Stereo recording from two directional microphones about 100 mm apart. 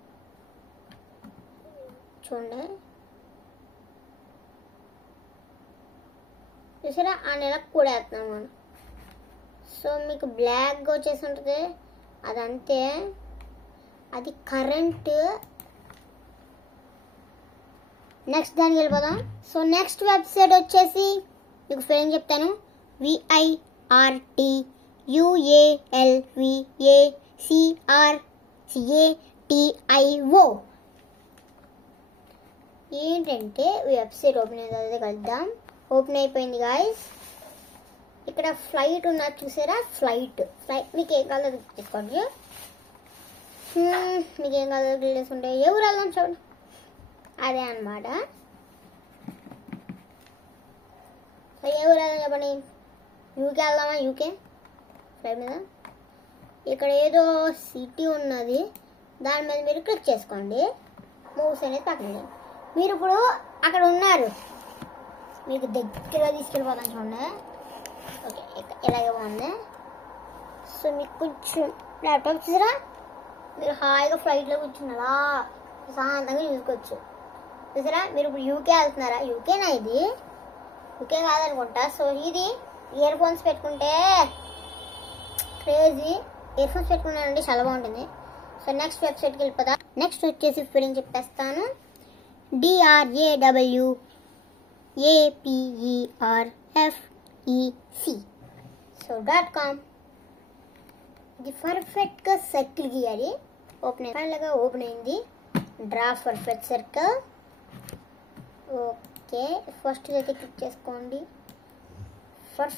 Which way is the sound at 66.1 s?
15° left (ahead or behind).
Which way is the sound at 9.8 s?
45° left (ahead or behind).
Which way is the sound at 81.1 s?
15° left (ahead or behind).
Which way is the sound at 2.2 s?
50° left (ahead or behind).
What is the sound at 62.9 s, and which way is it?
A child's voice, 20° left (ahead or behind).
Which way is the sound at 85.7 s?
35° left (ahead or behind).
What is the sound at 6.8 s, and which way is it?
A child's voice, 50° left (ahead or behind).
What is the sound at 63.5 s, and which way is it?
A child's voice, 40° left (ahead or behind).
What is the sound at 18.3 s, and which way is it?
A child's voice, 35° left (ahead or behind).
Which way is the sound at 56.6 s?
45° left (ahead or behind).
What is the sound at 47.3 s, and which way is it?
A child's voice, 40° left (ahead or behind).